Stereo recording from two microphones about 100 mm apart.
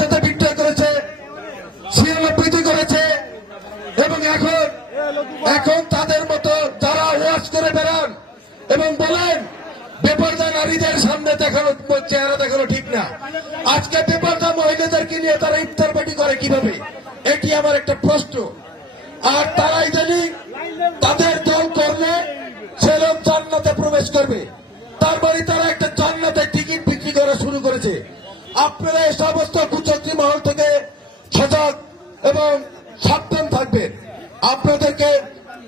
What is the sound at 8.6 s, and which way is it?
A man's voice, 55° right (ahead or behind).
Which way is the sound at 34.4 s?
50° right (ahead or behind).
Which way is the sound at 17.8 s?
55° right (ahead or behind).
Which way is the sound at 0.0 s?
55° right (ahead or behind).